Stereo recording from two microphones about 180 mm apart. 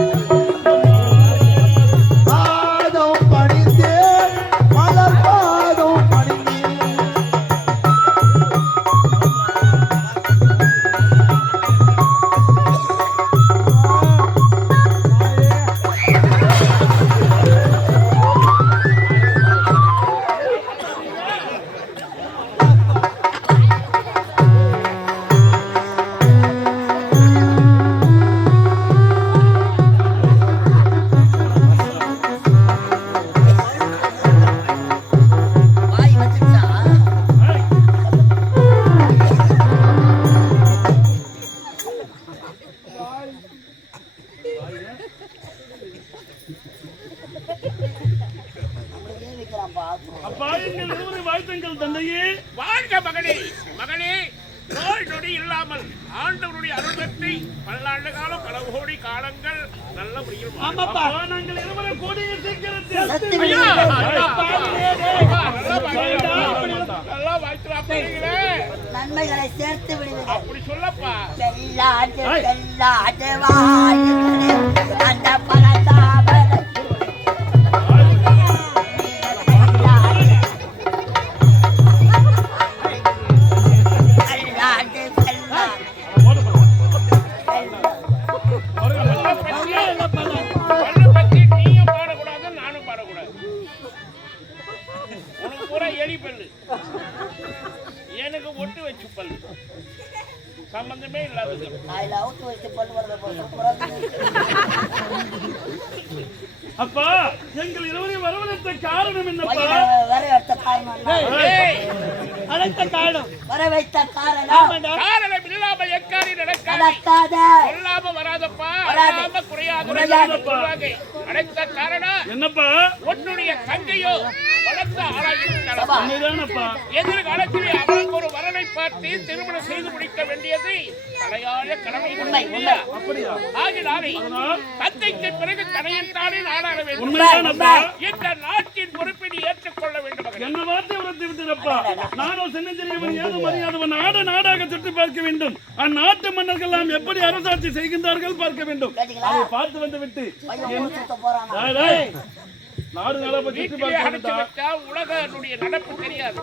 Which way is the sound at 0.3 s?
Centre (ahead or behind).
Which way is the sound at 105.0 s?
45° right (ahead or behind).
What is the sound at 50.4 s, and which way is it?
A man's voice, 15° left (ahead or behind).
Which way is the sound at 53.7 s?
Centre (ahead or behind).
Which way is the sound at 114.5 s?
5° left (ahead or behind).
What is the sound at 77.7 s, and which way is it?
Music, centre (ahead or behind).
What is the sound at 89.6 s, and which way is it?
Music, centre (ahead or behind).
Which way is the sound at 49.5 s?
5° right (ahead or behind).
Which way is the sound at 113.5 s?
10° right (ahead or behind).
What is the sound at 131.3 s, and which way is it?
Speech, centre (ahead or behind).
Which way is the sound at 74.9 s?
15° right (ahead or behind).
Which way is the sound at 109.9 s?
10° right (ahead or behind).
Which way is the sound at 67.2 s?
5° right (ahead or behind).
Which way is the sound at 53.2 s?
70° left (ahead or behind).